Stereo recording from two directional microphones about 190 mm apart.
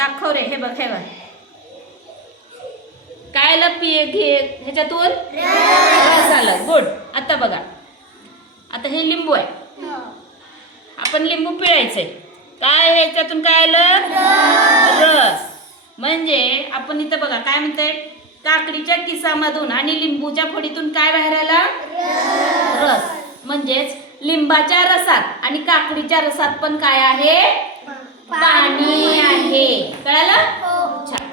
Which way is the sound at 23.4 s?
25° left (ahead or behind).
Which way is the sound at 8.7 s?
25° left (ahead or behind).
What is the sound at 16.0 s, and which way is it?
A woman's voice, 25° left (ahead or behind).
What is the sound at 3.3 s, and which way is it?
A woman's voice, 20° left (ahead or behind).